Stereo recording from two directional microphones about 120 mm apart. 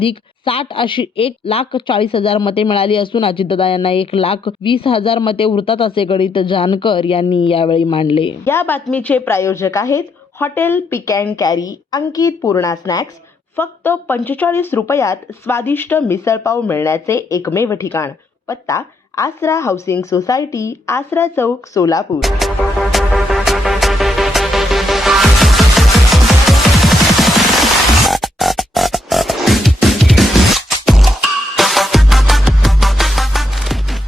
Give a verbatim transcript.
अधिक साठ अशी एक लाख चाळीस हजार मते मिळाली असून अजितदादा यांना एक लाख वीस हजार मते उरतात असे गणित जानकर यांनी यावेळी मांडले। या बातमीचे प्रायोजक आहेत hotel peak and carry, Ankit Purna snacks. फक्त पंचेचाळीस रुपयात स्वादिष्ट मिसळपाव मिळण्याचे एकमेव ठिकाण। पत्ता आसरा हाऊसिंग सोसायटी, आसरा चौक, सोलापूर।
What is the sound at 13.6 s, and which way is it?
Speech, 20° left (ahead or behind).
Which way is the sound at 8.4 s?
15° left (ahead or behind).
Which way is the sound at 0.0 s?
50° left (ahead or behind).